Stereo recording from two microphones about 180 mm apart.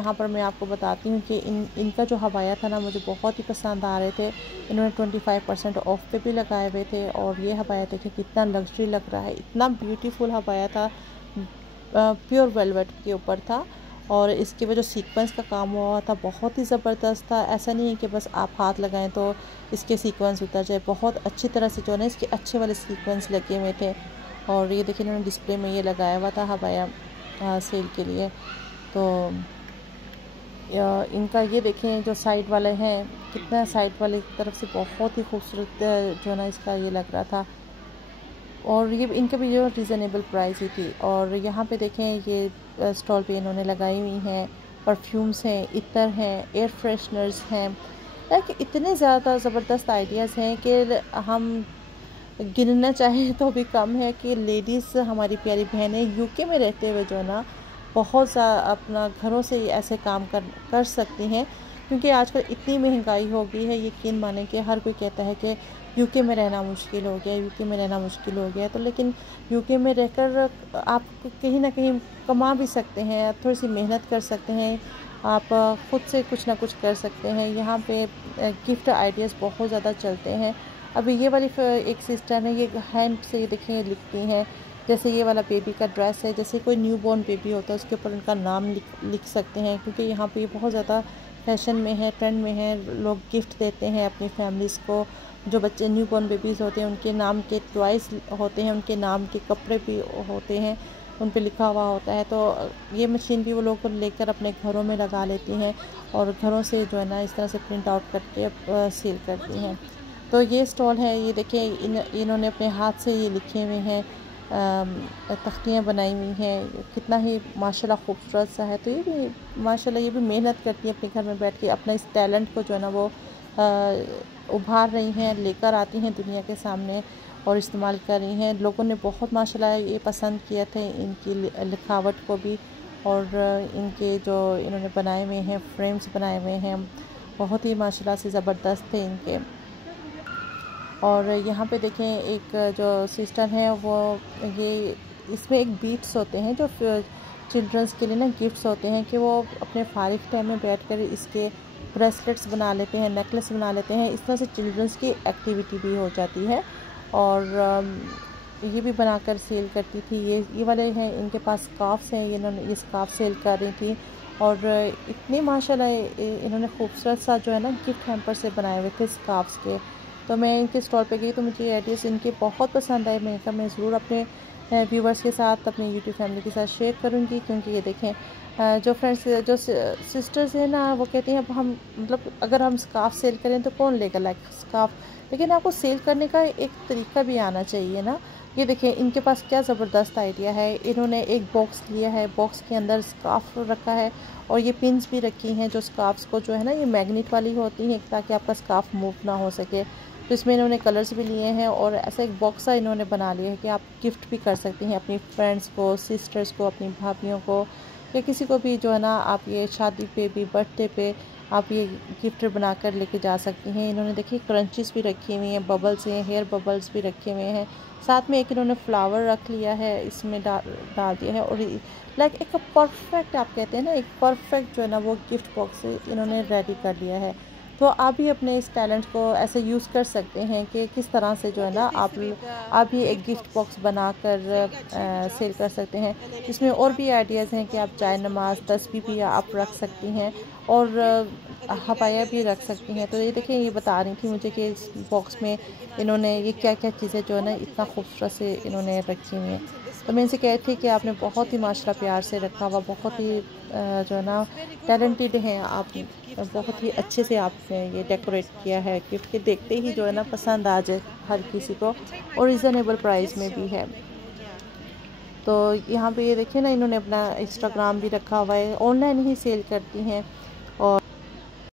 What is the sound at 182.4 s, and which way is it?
Speech, 15° left (ahead or behind).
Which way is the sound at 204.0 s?
10° left (ahead or behind).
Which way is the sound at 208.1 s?
10° left (ahead or behind).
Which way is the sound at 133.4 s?
15° left (ahead or behind).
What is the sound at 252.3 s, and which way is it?
Speech, 15° left (ahead or behind).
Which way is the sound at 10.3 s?
20° left (ahead or behind).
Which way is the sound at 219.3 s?
10° left (ahead or behind).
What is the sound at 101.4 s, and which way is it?
Speech, 15° left (ahead or behind).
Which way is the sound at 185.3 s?
10° left (ahead or behind).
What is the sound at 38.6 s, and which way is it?
Speech, 10° left (ahead or behind).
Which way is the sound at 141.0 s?
15° left (ahead or behind).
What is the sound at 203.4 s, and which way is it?
Speech, 15° left (ahead or behind).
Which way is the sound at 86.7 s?
25° left (ahead or behind).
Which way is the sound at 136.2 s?
15° left (ahead or behind).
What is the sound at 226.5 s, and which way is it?
A woman's voice, 15° left (ahead or behind).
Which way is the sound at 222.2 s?
10° left (ahead or behind).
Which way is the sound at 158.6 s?
15° left (ahead or behind).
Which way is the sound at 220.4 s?
15° right (ahead or behind).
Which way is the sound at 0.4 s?
15° left (ahead or behind).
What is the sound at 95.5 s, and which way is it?
Speech, 15° left (ahead or behind).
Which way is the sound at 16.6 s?
15° left (ahead or behind).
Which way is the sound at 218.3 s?
5° left (ahead or behind).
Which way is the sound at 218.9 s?
15° right (ahead or behind).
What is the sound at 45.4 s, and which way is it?
A woman's voice, 10° left (ahead or behind).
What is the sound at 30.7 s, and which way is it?
Speech, 10° left (ahead or behind).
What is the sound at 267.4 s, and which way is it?
A woman's voice, 15° right (ahead or behind).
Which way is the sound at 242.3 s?
10° left (ahead or behind).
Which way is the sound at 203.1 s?
15° right (ahead or behind).